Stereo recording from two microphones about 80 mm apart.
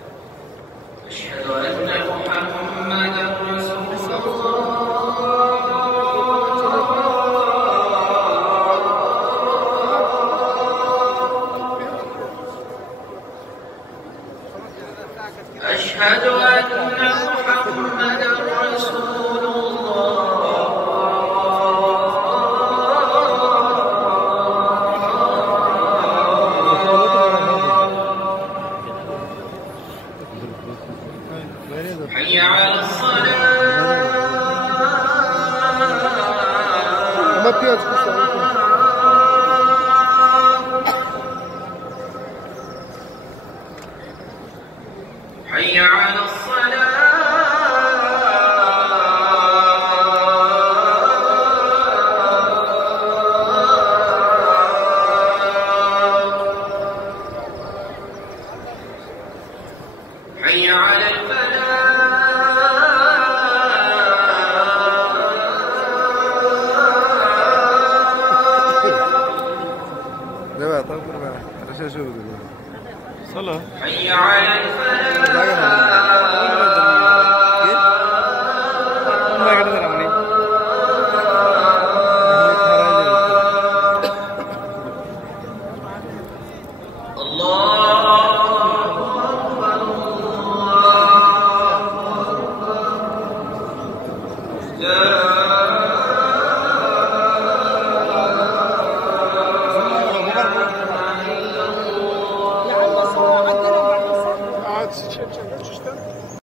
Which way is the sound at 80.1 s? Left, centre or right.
Right.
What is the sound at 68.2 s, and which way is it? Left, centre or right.
Music, right.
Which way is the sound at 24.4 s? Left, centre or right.
Centre.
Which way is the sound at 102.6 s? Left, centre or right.
Left.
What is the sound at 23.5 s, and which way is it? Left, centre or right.
Chant, right.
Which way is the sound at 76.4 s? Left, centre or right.
Right.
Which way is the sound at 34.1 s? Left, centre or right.
Right.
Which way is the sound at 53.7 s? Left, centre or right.
Right.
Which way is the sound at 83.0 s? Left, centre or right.
Right.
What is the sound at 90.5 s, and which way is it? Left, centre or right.
Chant, right.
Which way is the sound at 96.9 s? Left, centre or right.
Right.